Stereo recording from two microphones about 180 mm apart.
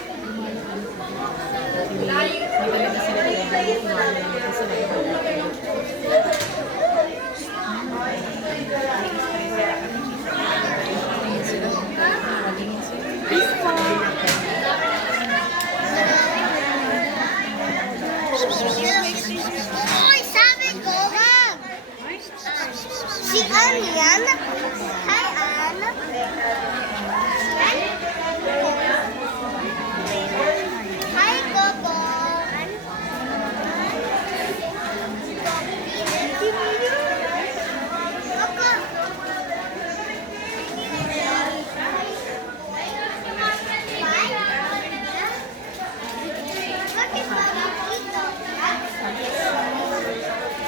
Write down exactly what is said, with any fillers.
Hoy, sabi ko, ma'am. Si Ann yan. Hi, Ann. Hi, Coco.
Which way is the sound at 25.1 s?
20° left (ahead or behind).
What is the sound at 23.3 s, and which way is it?
A child's voice, 15° left (ahead or behind).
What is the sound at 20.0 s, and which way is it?
Children playing, 55° left (ahead or behind).